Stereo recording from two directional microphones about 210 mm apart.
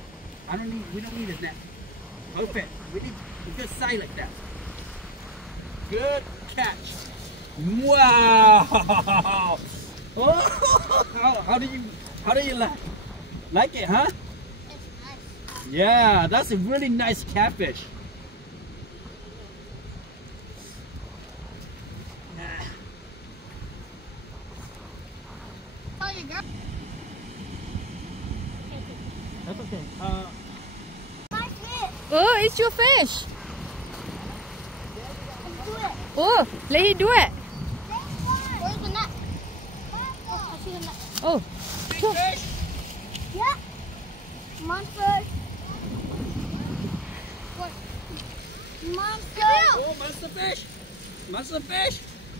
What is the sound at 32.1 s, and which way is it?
Speech, 5° right (ahead or behind).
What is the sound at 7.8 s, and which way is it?
Speech, 50° right (ahead or behind).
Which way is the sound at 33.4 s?
Centre (ahead or behind).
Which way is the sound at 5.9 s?
55° right (ahead or behind).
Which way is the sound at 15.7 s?
45° right (ahead or behind).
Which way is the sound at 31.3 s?
10° left (ahead or behind).